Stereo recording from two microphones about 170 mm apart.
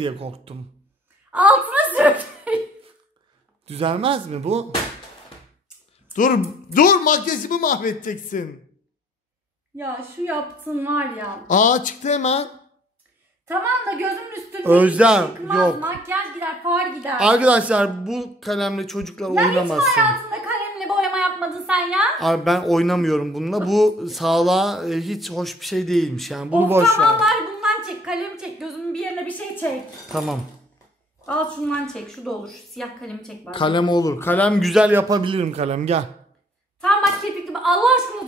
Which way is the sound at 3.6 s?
35° right (ahead or behind).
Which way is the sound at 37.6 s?
Centre (ahead or behind).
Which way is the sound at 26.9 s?
Centre (ahead or behind).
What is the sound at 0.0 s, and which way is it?
A man's voice, 35° right (ahead or behind).